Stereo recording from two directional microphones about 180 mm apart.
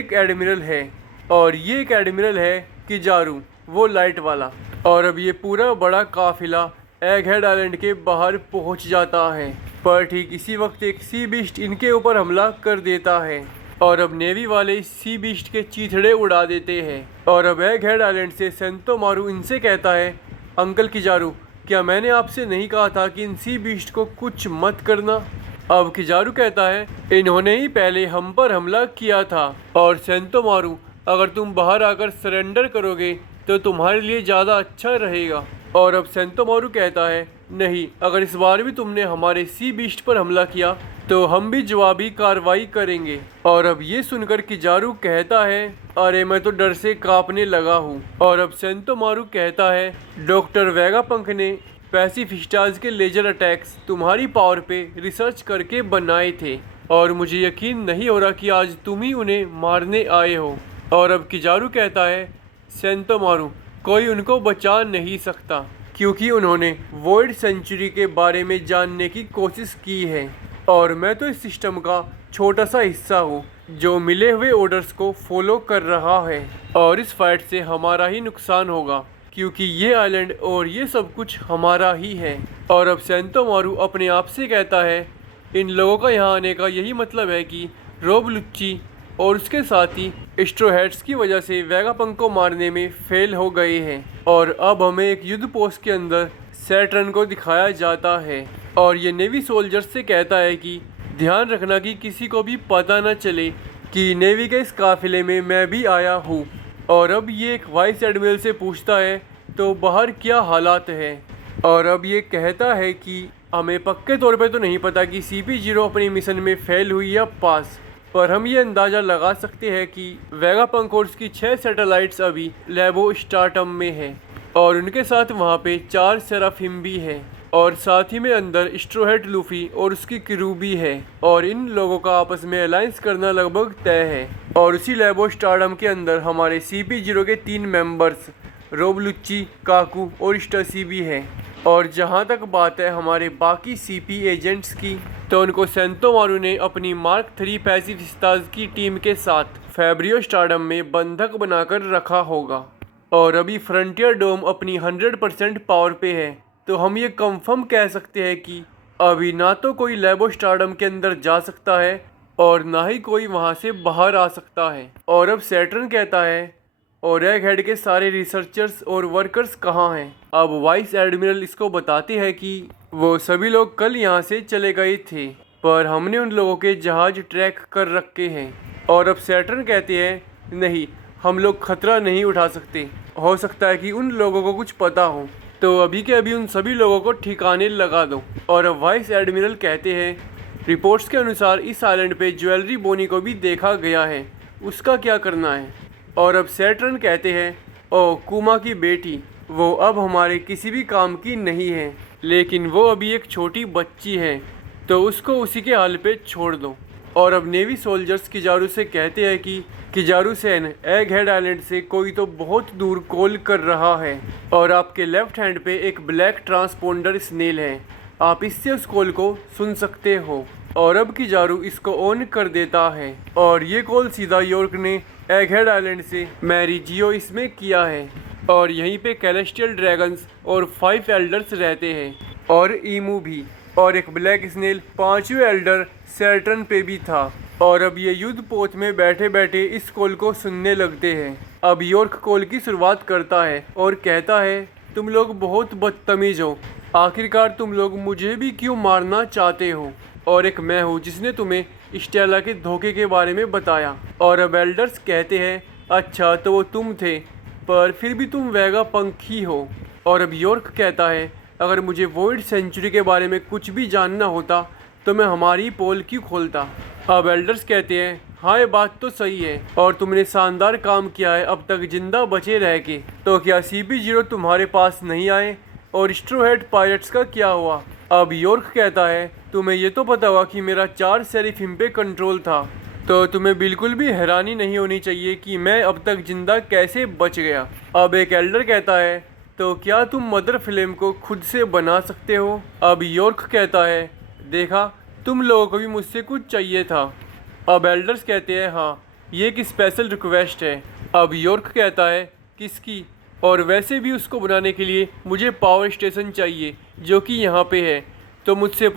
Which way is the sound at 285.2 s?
25° right (ahead or behind).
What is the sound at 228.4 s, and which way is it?
Speech, 30° right (ahead or behind).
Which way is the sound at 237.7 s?
20° right (ahead or behind).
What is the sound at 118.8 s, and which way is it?
Speech, 25° right (ahead or behind).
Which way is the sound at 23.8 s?
20° right (ahead or behind).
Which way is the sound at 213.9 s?
20° right (ahead or behind).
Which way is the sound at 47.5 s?
25° right (ahead or behind).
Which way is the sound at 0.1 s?
20° right (ahead or behind).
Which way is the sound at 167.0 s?
20° right (ahead or behind).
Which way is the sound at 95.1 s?
20° right (ahead or behind).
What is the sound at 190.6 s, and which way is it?
Speech, 25° right (ahead or behind).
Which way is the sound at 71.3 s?
20° right (ahead or behind).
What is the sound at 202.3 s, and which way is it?
Speech, 30° right (ahead or behind).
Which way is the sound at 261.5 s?
25° right (ahead or behind).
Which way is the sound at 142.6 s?
20° right (ahead or behind).